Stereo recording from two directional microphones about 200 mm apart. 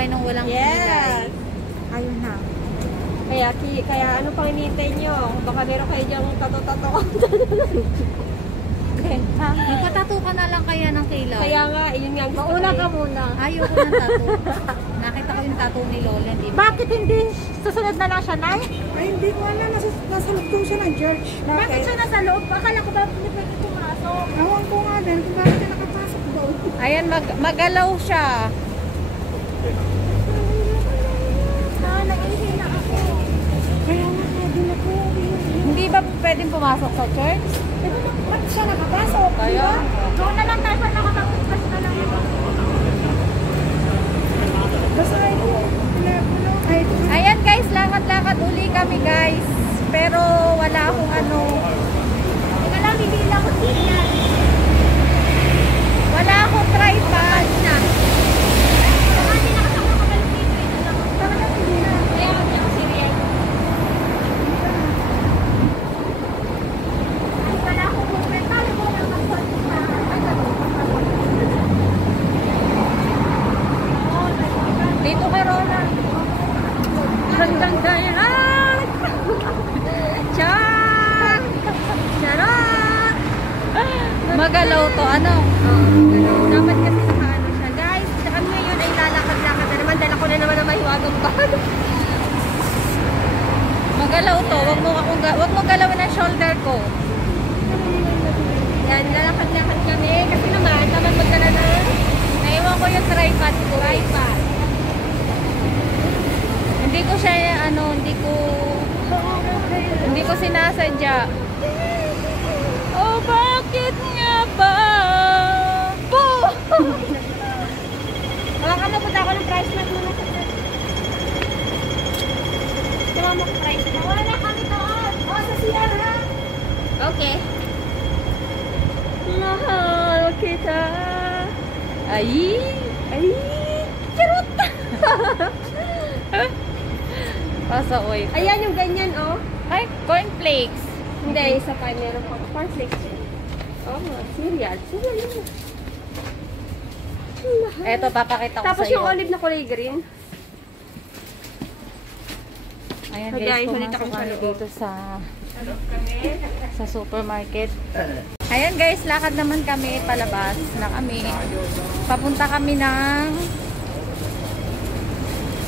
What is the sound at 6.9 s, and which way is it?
Speech, 25° left (ahead or behind).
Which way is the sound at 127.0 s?
25° left (ahead or behind).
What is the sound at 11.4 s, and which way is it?
Speech, 25° left (ahead or behind).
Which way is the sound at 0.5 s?
30° left (ahead or behind).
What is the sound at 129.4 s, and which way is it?
Music, 20° left (ahead or behind).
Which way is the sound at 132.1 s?
5° right (ahead or behind).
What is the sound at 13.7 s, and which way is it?
Speech, 10° right (ahead or behind).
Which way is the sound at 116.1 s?
5° right (ahead or behind).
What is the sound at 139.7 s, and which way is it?
Vehicle, centre (ahead or behind).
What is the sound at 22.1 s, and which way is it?
Speech, 55° left (ahead or behind).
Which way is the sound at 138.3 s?
15° left (ahead or behind).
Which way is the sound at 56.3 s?
5° left (ahead or behind).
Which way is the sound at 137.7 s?
5° right (ahead or behind).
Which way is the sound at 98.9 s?
20° left (ahead or behind).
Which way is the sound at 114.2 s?
5° right (ahead or behind).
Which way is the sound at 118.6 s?
10° left (ahead or behind).